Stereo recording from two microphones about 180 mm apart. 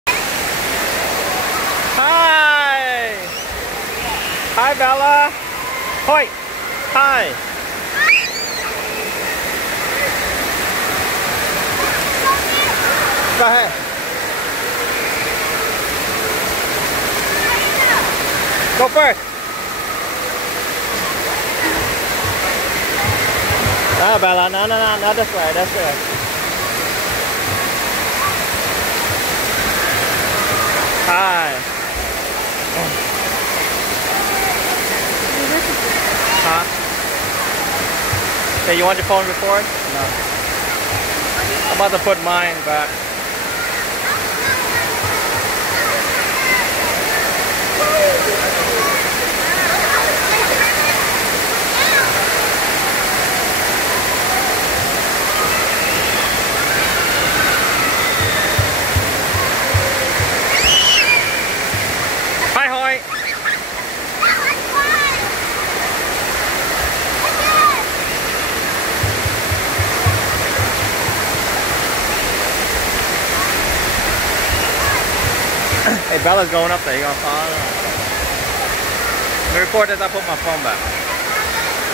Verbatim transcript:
Hi! Hi, Bella! Hoi! Hi! Go ahead. Go first. No, Bella, no, no, no, not this way, this way. Hi. Huh? Hey, you want your phone record? No. I'm about to put mine back. Hi, Hoi. Hey, Bella's going up there. You gonna follow? Let me record as I put my phone back.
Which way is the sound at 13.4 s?
20° left (ahead or behind).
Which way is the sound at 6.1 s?
10° left (ahead or behind).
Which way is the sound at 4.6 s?
10° left (ahead or behind).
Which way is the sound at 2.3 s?
Centre (ahead or behind).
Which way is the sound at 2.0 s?
20° right (ahead or behind).